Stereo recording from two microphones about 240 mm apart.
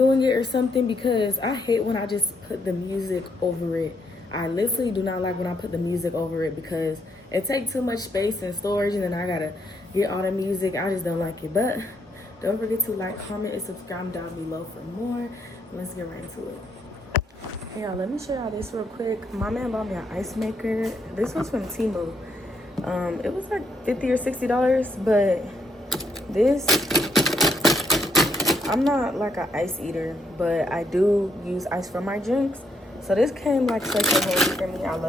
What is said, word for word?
doing it or something, because I hate when I just put the music over it. I literally do not like when I put the music over it because it takes too much space and storage, and then I gotta get all the music. I just don't like it. But don't forget to like, comment, and subscribe down below for more. Let's get right into it. Hey y'all, let me show y'all this real quick. My man bought me an ice maker. This was from Temu. Um, it was like fifty or sixty dollars, but this, I'm not like an ice eater, but I do use ice for my drinks. So this came like such a handy for me. I love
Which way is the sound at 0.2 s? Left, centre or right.
Centre.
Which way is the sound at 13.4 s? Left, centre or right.
Centre.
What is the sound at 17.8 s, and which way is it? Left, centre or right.
Speech, centre.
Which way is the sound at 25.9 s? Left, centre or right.
Centre.